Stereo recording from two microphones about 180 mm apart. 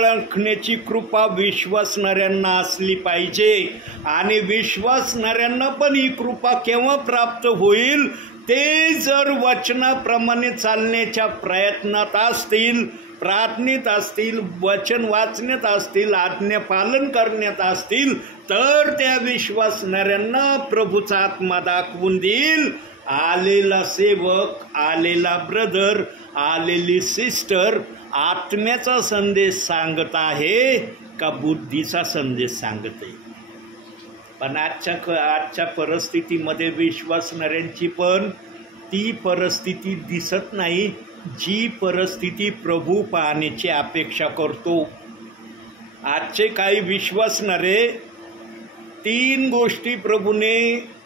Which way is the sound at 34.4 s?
45° right (ahead or behind).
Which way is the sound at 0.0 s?
40° right (ahead or behind).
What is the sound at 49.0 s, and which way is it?
Speech, 45° right (ahead or behind).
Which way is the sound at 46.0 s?
45° right (ahead or behind).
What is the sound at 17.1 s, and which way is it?
A man's voice, 45° right (ahead or behind).